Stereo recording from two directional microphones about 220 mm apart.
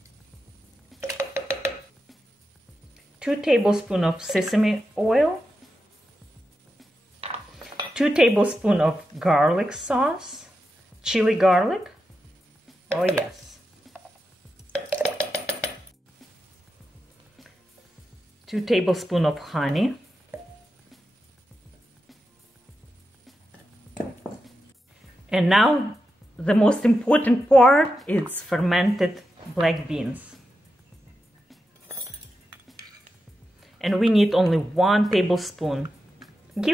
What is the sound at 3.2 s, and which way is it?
Speech, centre (ahead or behind).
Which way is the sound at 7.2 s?
25° right (ahead or behind).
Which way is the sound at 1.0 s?
10° right (ahead or behind).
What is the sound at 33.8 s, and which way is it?
Speech, centre (ahead or behind).